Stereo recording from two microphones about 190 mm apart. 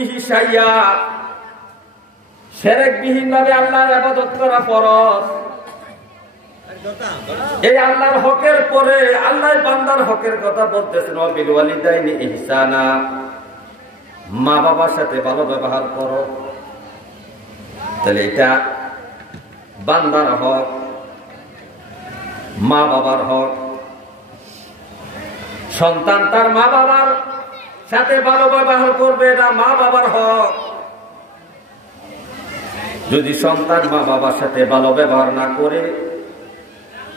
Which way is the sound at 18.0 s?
10° right (ahead or behind).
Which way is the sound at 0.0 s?
10° right (ahead or behind).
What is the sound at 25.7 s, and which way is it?
A man's voice, 10° right (ahead or behind).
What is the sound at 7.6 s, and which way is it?
A man's voice, 5° right (ahead or behind).